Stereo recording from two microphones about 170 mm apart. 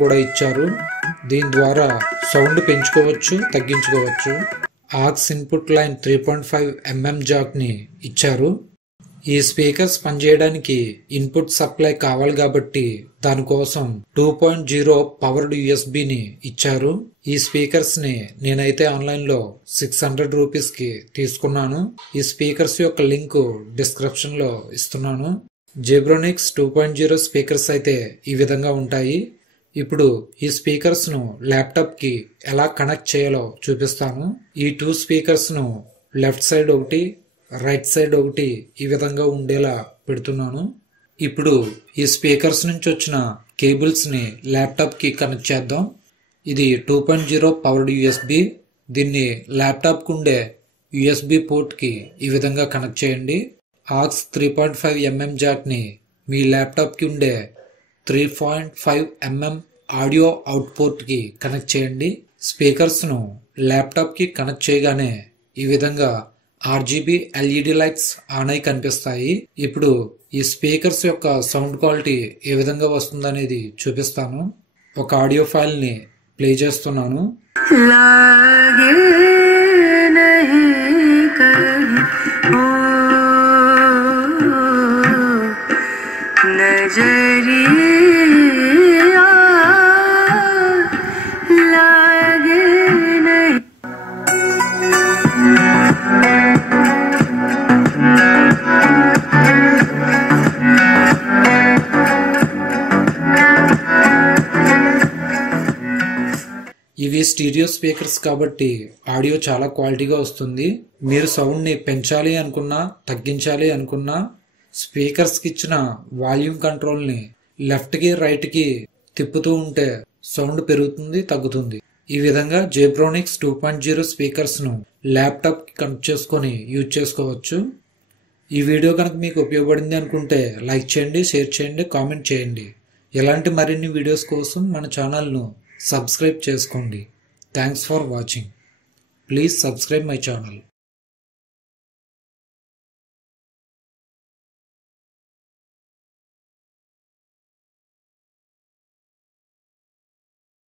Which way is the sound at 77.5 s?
15° right (ahead or behind).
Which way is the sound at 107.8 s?
60° right (ahead or behind).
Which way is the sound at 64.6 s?
60° right (ahead or behind).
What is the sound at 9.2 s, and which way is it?
Speech, 55° right (ahead or behind).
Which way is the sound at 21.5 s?
55° right (ahead or behind).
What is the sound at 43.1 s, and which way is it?
Speech, 60° right (ahead or behind).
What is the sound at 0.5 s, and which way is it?
Speech, 10° right (ahead or behind).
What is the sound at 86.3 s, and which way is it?
Music, centre (ahead or behind).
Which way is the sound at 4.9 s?
55° right (ahead or behind).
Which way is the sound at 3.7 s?
15° right (ahead or behind).